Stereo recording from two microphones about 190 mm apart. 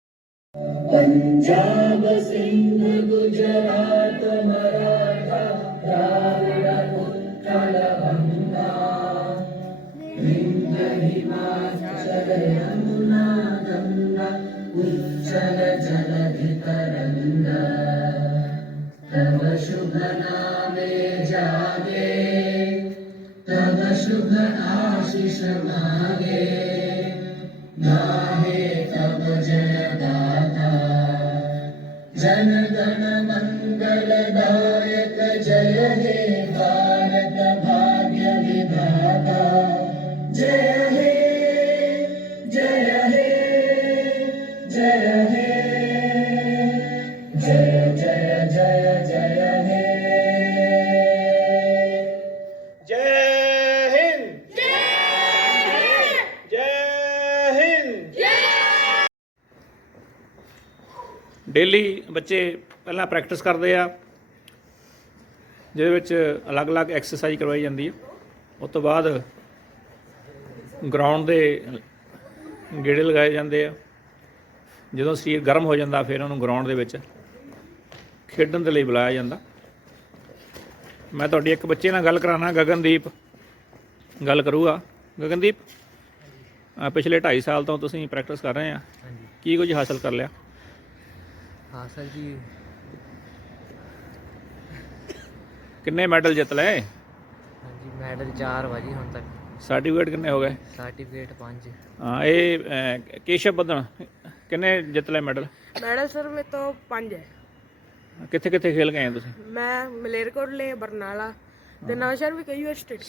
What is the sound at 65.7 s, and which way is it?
A man's voice, centre (ahead or behind).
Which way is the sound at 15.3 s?
60° right (ahead or behind).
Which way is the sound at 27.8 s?
60° right (ahead or behind).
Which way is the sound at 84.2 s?
Centre (ahead or behind).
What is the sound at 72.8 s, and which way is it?
Speech, centre (ahead or behind).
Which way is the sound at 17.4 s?
55° right (ahead or behind).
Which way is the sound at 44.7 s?
50° right (ahead or behind).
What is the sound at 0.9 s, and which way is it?
Music, 30° right (ahead or behind).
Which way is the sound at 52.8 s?
45° right (ahead or behind).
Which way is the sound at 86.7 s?
Centre (ahead or behind).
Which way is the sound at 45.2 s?
50° right (ahead or behind).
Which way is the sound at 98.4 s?
Centre (ahead or behind).